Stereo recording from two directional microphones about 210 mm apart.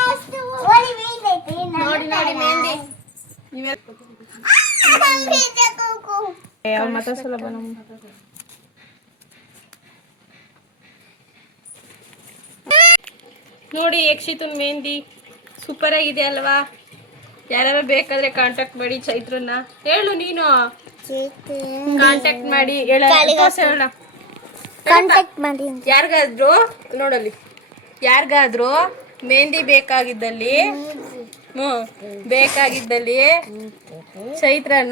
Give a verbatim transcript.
ನೋಡಿ ನೋಡಿ ಮೆಹಂದಿ ನೀವೇ ಏ ಅಮ್ಮ ಮತ್ತಸಲ ಬನ ನೋಡಿ ಯಕ್ಷಿತನ್ ಮೆಹಂದಿ ಸೂಪರ್ ಆಗಿದೆ ಅಲ್ವಾ ಯಾರಾದರೂ ಬೇಕಾದ್ರೆ ಕಾಂಟ್ಯಾಕ್ಟ್ ಮಾಡಿ ಚೈತ್ರನ್ನ ಹೇಳು ನೀನು ಕಾಂಟ್ಯಾಕ್ಟ್ ಮಾಡಿ ಹೇಳ ಕಾಂಟ್ಯಾಕ್ಟ್ ಮಾಡಿ ಯಾರಿಗಾದ್ರೂ ನೋಡಲಿ ಯಾರಿಗಾದ್ರೂ ಮೆಹಂದಿ ಬೇಕಾಗಿದ್ದಲ್ಲಿ ಹ್ಞೂ ಬೇಕಾಗಿದ್ದಲ್ಲಿ ಚೈತ್ರನ್ನ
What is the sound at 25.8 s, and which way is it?
A woman's voice, 45° left (ahead or behind).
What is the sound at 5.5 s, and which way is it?
Child singing, 25° right (ahead or behind).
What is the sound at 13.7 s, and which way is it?
A woman's voice, 30° left (ahead or behind).